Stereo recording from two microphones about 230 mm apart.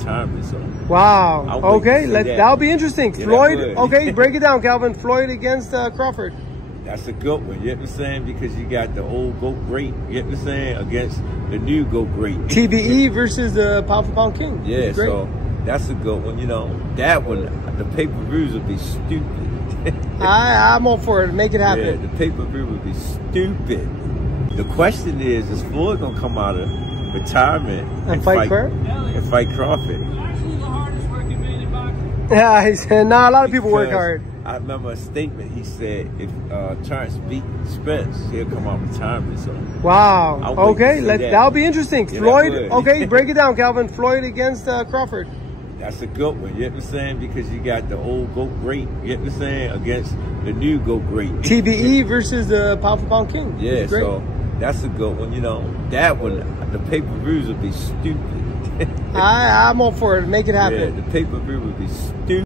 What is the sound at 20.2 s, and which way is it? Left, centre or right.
Speech, centre.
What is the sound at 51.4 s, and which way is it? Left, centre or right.
Speech, centre.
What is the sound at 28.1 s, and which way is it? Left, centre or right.
Speech, centre.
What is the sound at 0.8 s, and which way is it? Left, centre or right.
Speech, centre.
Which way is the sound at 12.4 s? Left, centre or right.
Centre.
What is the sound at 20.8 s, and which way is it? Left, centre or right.
Speech, right.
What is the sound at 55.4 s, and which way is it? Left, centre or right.
Speech, centre.